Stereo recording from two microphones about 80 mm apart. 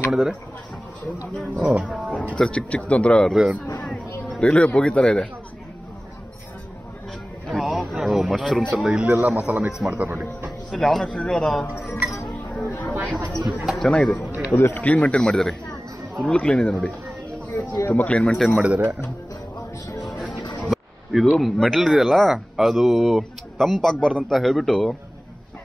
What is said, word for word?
ಮಾಡಿದ್ದಾರೆ. ಓ ಈ ಥರ ಚಿಕ್ಕ ಚಿಕ್ಕದು ಒಂಥರ ರೈಲ್ವೆ ಬೋಗಿ ಥರ ಇದೆ. ಓ ಮಶ್ರೂಮ್ಸ್ ಎಲ್ಲ ಇಲ್ಲೆಲ್ಲ ಮಸಾಲ ಮಿಕ್ಸ್ ಮಾಡ್ತಾರೆ ನೋಡಿ. ಚೆನ್ನಾಗಿದೆ. ಅದು ಎಷ್ಟು ಕ್ಲೀನ್ ಮೇಂಟೈನ್ ಮಾಡಿದ್ದಾರೆ. ಫುಲ್ ಕ್ಲೀನ್ ಇದೆ ನೋಡಿ. ತುಂಬ ಕ್ಲೀನ್ ಮೇಂಟೈನ್ ಮಾಡಿದ್ದಾರೆ. ಇದು ಮೆಟಲ್ ಇದೆಯಲ್ಲ ಅದು ತಂಪಾಗಬಾರ್ದಂತ ಹೇಳ್ಬಿಟ್ಟು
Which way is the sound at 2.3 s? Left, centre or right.
Centre.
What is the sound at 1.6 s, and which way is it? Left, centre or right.
Speech, centre.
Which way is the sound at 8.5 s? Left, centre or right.
Centre.